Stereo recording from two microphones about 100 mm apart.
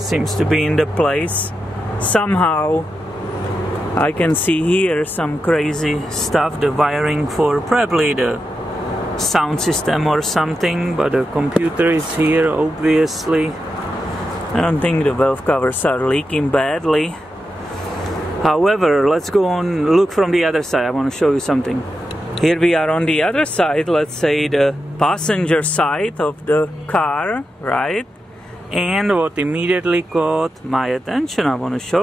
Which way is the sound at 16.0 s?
15° left (ahead or behind).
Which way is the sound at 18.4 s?
Centre (ahead or behind).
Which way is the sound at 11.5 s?
15° right (ahead or behind).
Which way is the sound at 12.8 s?
5° right (ahead or behind).